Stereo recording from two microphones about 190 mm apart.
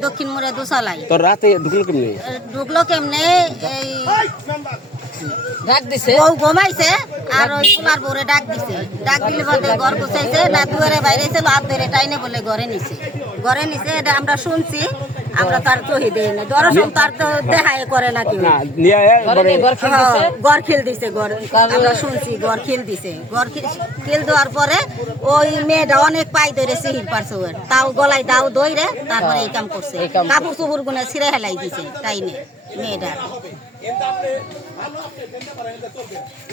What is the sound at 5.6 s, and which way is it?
Speech, 55° left (ahead or behind).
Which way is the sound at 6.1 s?
Centre (ahead or behind).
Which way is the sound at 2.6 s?
Centre (ahead or behind).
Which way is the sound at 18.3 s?
40° left (ahead or behind).